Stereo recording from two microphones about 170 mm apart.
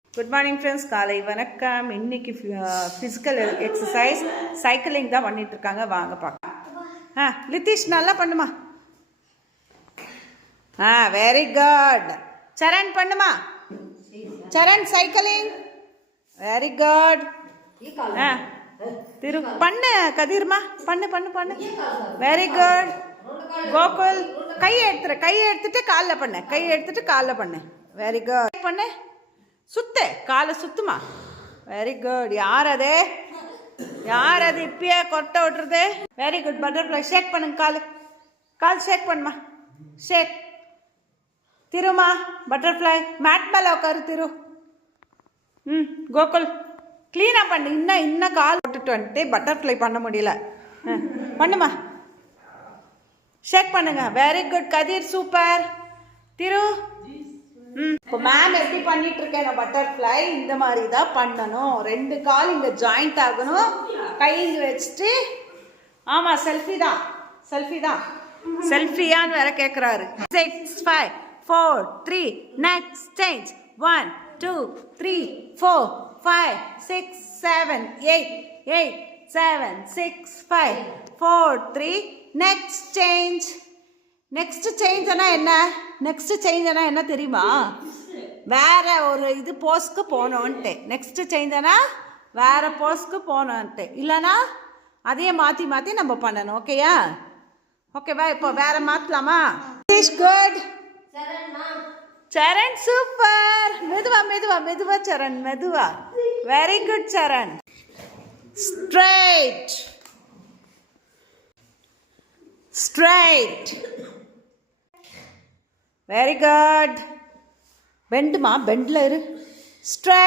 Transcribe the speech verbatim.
Good morning friends, காலை வணக்கம். இன்னைக்கு ஃபிசிக்கல் எக்ஸசைஸ் சைக்கிளிங் தான் பண்ணிட்டு இருக்காங்க. வாங்க பார்க்கலாம். ஆ லித்திஷ் நல்லா பண்ணுமா. ஆ வெரி குட். சரண் பண்ணுமா. சரண் சைக்கிளிங் வெரி குட். ஆ திரு பண்ணு. கதிர்மா பண்ணு பண்ணு பண்ணு வெரி குட். கோகுல் கையை எடுத்துற கையை எடுத்துட்டு காலில் பண்ணு. கையை எடுத்துட்டு காலில் பண்ணு வெரி குட். பண்ணு சுத்து காலை சுத்துமா வெரி குட். யார் அது யார் அது இப்பயே கொட்டை விட்டுறது வெரி குட். பட்டர்ஃப்ளை ஷேக் பண்ணுங்க. கால் கால் ஷேக் பண்ணுமா. ஷேக் திருமா. பட்டர்ஃப்ளை மேட் மேலே உட்காரு திரு. ம் கோகுல் க்ளீனாக பண்ணு. இன்னும் இன்னும் கால் போட்டுட்டு வந்துட்டு பட்டர்ஃப்ளை பண்ண முடியல. பண்ணுமா. ஷேக் பண்ணுங்க வெரி குட். கதிர் சூப்பர். திரு ம் இப்போ மேம் எப்படி பண்ணிட்டு இருக்கேன் பட்டர்ஃப்ளை இந்த மாதிரி தான் பண்ணணும். ரெண்டு கால் இங்கே ஜாயிண்ட் ஆகணும். கை இங்கே வச்சுட்டு ஆமாம் செல்ஃபி தான் செல்ஃபி தான் செல்ஃபியான்னு வேற கேட்குறாரு. Six five four three next stage one two three four five six seven eight eight seven six five four three next change. Next சேஞ்சுனா என்ன நெக்ஸ்ட் சேஞ்சுனா என்ன தெரியுமா? வேற ஒரு இது போஸ்க்கு போனோன்ட்டு. நெக்ஸ்ட் சேஞ்சுனா வேற போஸ்க்கு போனோன்ட்டு. இல்லைனா அதையே மாற்றி மாற்றி நம்ம பண்ணணும். ஓகேயா? ஓகேவா? இப்போ வேற மாற்றலாமா? குட். சரண் சூப்பர். மெதுவா மெதுவா மெதுவா சரண் மெதுவா வெரி குட் சரண். Straight straight very good. பெண்டுமா பெண்டில் இரு. ஸ்ட்ரைட்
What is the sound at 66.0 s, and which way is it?
A woman's voice, 5° right (ahead or behind).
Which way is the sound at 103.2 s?
20° right (ahead or behind).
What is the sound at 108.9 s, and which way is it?
A woman's voice, 25° right (ahead or behind).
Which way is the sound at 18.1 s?
10° right (ahead or behind).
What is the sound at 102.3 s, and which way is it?
A woman's voice, 5° right (ahead or behind).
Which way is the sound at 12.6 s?
10° right (ahead or behind).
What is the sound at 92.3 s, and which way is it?
Speech, 30° right (ahead or behind).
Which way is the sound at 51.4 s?
25° right (ahead or behind).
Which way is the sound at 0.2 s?
15° right (ahead or behind).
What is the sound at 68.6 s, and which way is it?
A woman's voice, centre (ahead or behind).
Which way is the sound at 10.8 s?
15° right (ahead or behind).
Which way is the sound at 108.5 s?
45° right (ahead or behind).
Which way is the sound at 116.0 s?
15° right (ahead or behind).